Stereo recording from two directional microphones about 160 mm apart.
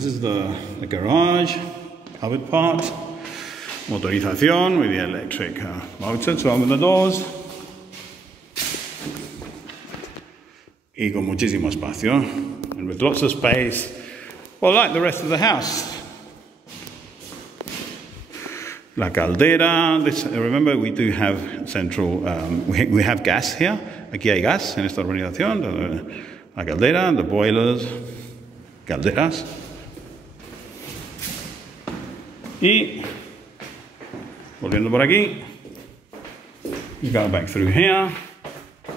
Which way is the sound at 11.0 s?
5° right (ahead or behind).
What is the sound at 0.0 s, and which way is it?
A man's voice, 25° right (ahead or behind).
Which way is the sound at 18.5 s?
15° left (ahead or behind).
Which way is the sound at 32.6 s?
45° left (ahead or behind).